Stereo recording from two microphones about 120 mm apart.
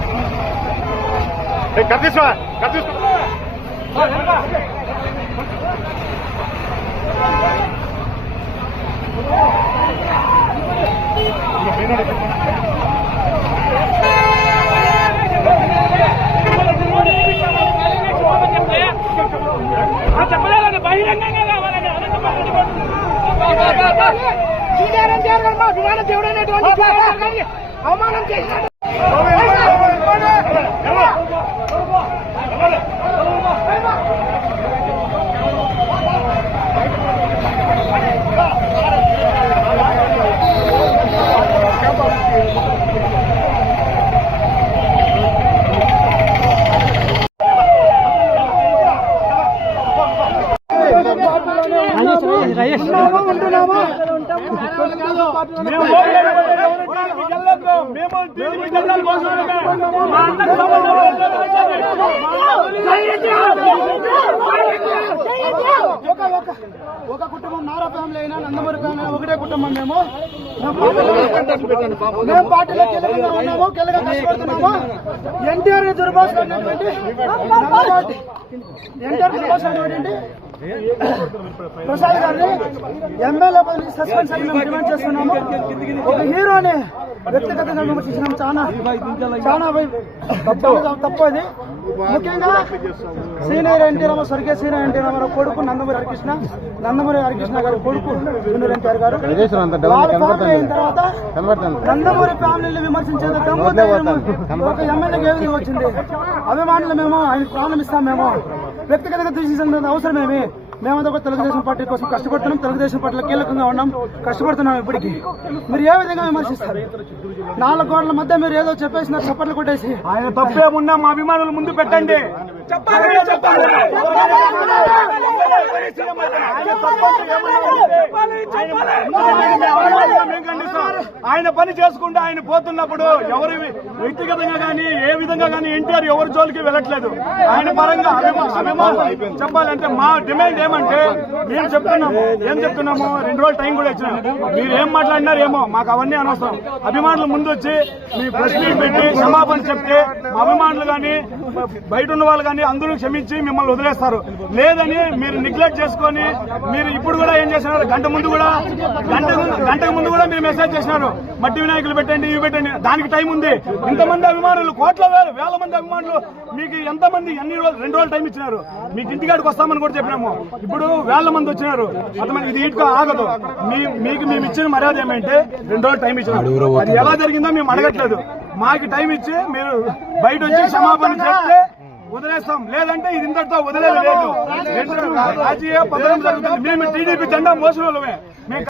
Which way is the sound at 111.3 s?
15° left (ahead or behind).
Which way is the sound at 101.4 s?
40° right (ahead or behind).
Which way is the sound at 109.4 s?
15° right (ahead or behind).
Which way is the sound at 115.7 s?
10° right (ahead or behind).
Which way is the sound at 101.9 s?
20° right (ahead or behind).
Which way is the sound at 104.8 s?
15° right (ahead or behind).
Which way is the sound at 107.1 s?
15° right (ahead or behind).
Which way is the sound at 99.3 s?
35° right (ahead or behind).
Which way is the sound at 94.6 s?
40° left (ahead or behind).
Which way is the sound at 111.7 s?
15° right (ahead or behind).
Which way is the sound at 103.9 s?
5° right (ahead or behind).